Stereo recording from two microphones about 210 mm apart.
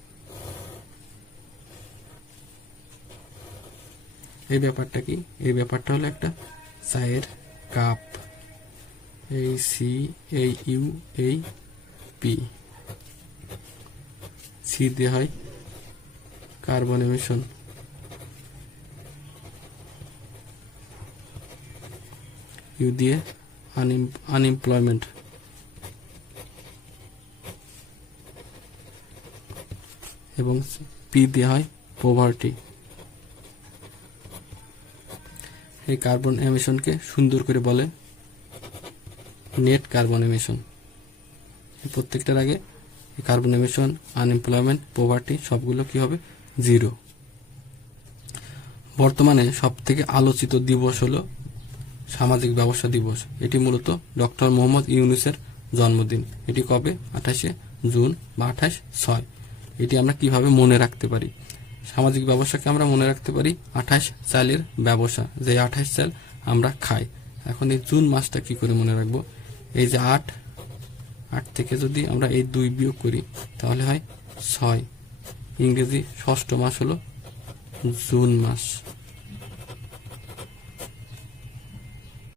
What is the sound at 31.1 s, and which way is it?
Speech, 50° left (ahead or behind).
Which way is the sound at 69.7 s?
50° left (ahead or behind).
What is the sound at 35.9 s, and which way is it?
Speech, 50° left (ahead or behind).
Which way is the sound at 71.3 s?
50° left (ahead or behind).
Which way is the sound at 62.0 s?
50° left (ahead or behind).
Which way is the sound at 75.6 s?
50° left (ahead or behind).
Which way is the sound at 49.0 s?
50° left (ahead or behind).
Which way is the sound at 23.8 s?
50° left (ahead or behind).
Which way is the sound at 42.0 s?
50° left (ahead or behind).